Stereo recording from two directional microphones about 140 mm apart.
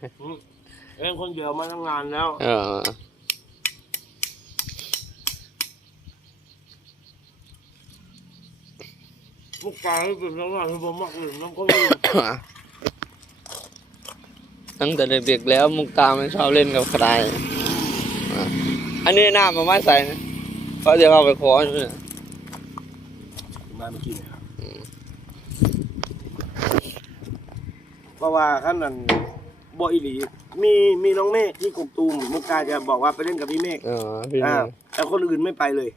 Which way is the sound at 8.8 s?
15° left (ahead or behind).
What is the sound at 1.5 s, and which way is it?
Speech, 20° left (ahead or behind).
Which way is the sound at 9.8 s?
80° left.